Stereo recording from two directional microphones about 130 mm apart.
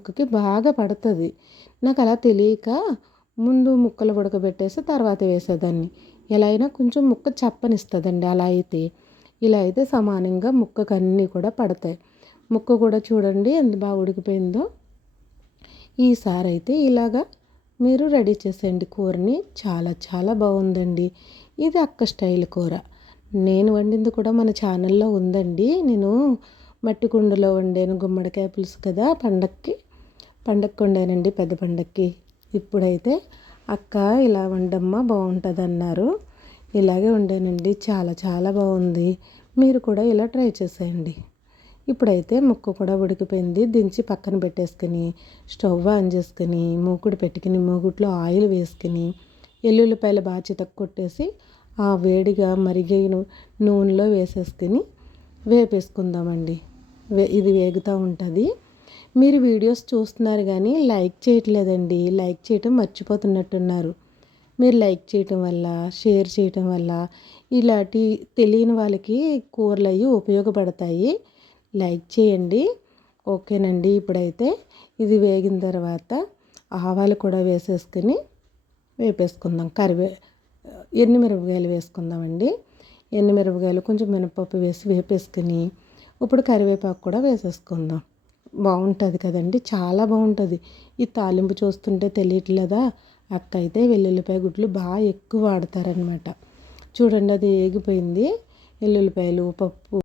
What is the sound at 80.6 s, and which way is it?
A woman's voice, 25° left (ahead or behind).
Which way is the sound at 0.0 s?
30° left (ahead or behind).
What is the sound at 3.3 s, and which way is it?
A woman's voice, 20° left (ahead or behind).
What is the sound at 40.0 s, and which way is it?
A woman's voice, 25° left (ahead or behind).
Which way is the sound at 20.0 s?
30° left (ahead or behind).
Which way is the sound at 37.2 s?
30° left (ahead or behind).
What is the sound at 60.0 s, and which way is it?
A woman's voice, 30° left (ahead or behind).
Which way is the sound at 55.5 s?
30° left (ahead or behind).